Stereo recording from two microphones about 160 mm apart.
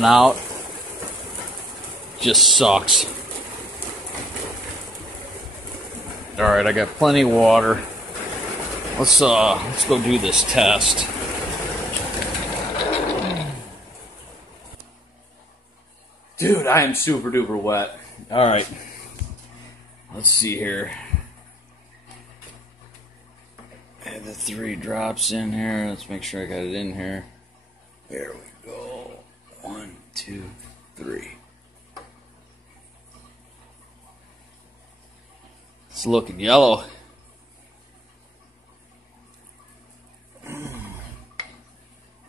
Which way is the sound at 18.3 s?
40° left (ahead or behind).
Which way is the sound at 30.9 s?
Centre (ahead or behind).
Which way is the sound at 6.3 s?
Centre (ahead or behind).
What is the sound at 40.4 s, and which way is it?
Roaring cats, 15° right (ahead or behind).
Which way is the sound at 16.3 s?
15° left (ahead or behind).